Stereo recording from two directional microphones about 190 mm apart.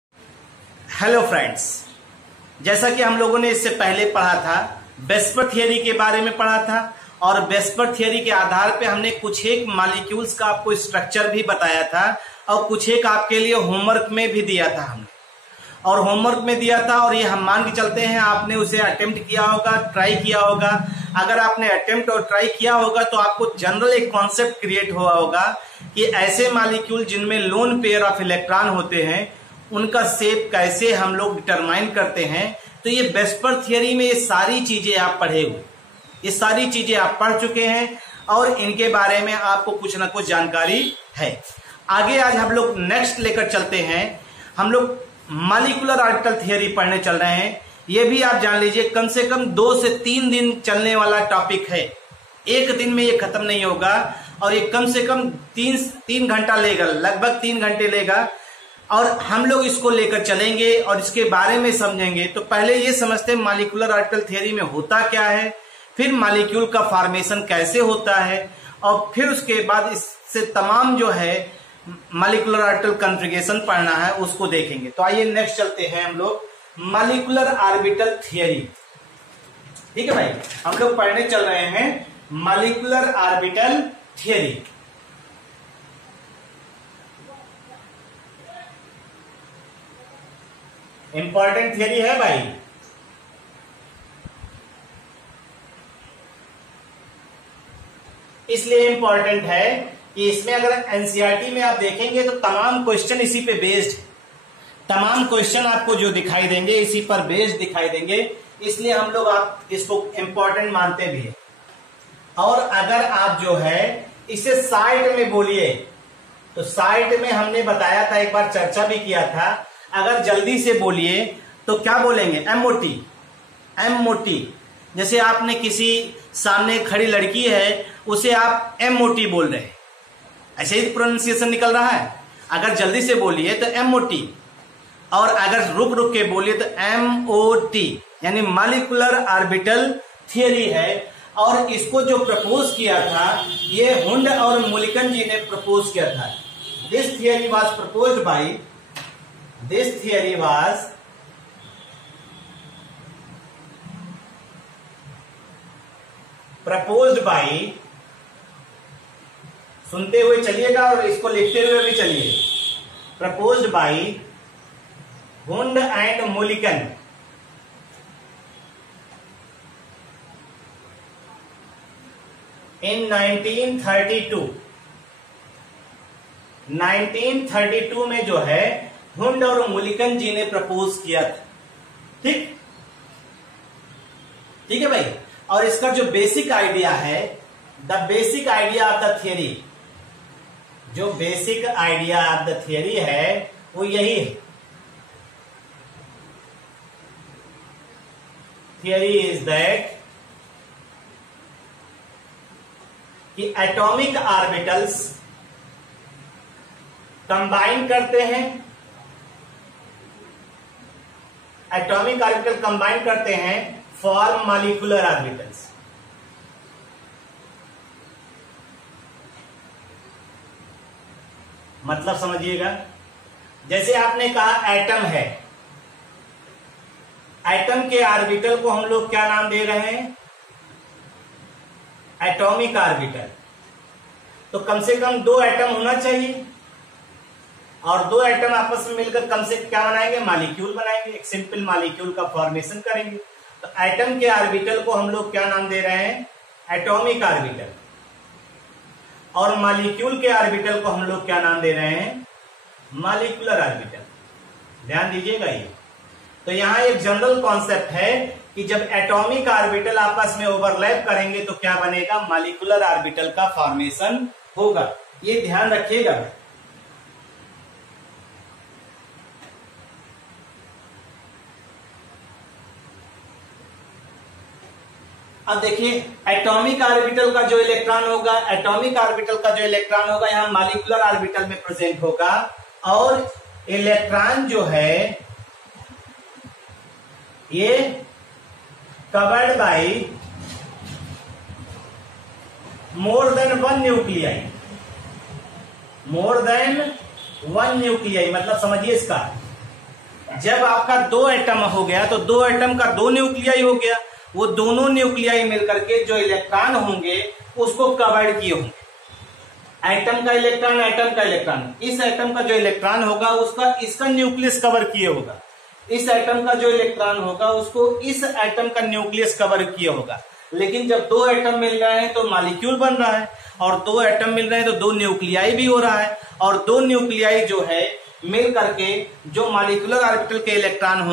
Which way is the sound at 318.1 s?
Centre (ahead or behind).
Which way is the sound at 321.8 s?
Centre (ahead or behind).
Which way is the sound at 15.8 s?
5° left (ahead or behind).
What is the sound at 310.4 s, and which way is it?
A man's voice, centre (ahead or behind).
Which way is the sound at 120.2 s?
Centre (ahead or behind).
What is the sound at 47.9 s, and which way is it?
A man's voice, 5° left (ahead or behind).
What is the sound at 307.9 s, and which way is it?
A man's voice, centre (ahead or behind).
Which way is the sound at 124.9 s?
5° left (ahead or behind).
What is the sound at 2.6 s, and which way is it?
A man's voice, 10° left (ahead or behind).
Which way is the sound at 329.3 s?
Centre (ahead or behind).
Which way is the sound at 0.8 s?
5° left (ahead or behind).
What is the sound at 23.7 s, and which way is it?
A man's voice, centre (ahead or behind).